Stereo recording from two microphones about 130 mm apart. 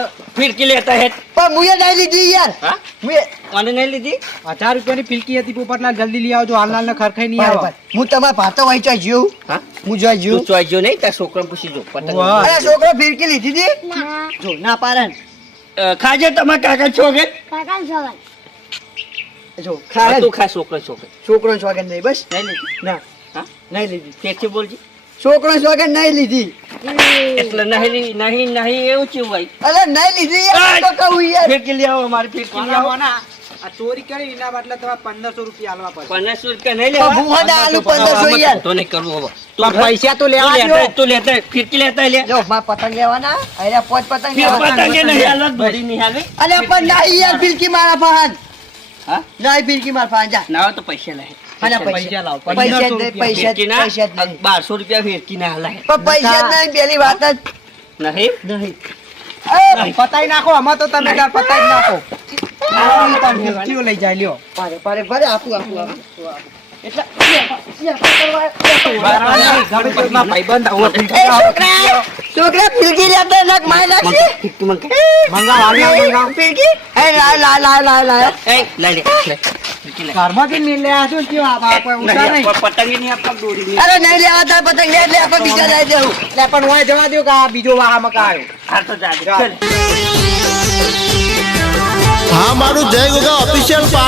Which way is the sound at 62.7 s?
5° left (ahead or behind).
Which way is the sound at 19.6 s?
15° right (ahead or behind).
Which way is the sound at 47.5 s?
35° right (ahead or behind).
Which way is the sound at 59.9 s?
Centre (ahead or behind).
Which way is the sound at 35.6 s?
10° right (ahead or behind).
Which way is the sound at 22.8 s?
10° right (ahead or behind).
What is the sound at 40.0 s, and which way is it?
Speech, 15° left (ahead or behind).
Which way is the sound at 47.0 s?
35° right (ahead or behind).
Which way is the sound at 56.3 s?
15° left (ahead or behind).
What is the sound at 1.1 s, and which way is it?
A man's voice, 20° right (ahead or behind).